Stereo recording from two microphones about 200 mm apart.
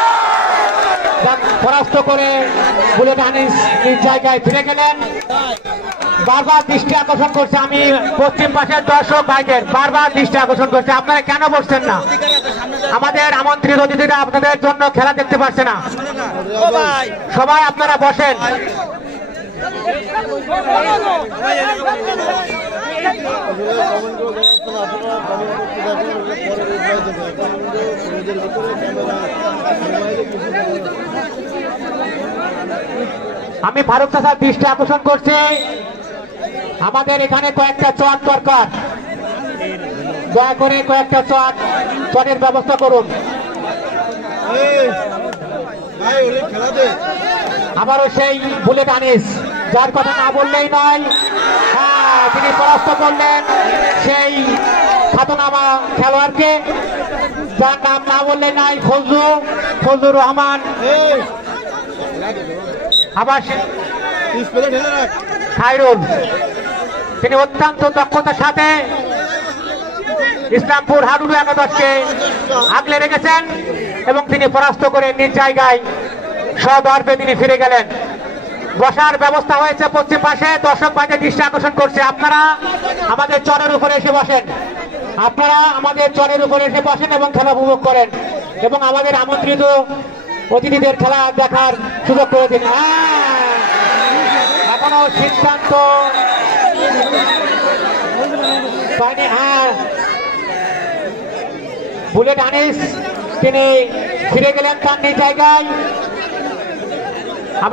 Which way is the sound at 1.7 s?
25° right (ahead or behind).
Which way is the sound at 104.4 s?
25° right (ahead or behind).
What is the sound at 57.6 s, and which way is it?
A man's voice, 25° right (ahead or behind).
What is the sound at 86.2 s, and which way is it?
Speech, 25° right (ahead or behind).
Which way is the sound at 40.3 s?
25° right (ahead or behind).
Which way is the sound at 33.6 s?
15° right (ahead or behind).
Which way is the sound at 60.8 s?
30° right (ahead or behind).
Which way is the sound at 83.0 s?
15° right (ahead or behind).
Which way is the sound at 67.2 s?
Centre (ahead or behind).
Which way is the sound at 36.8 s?
25° right (ahead or behind).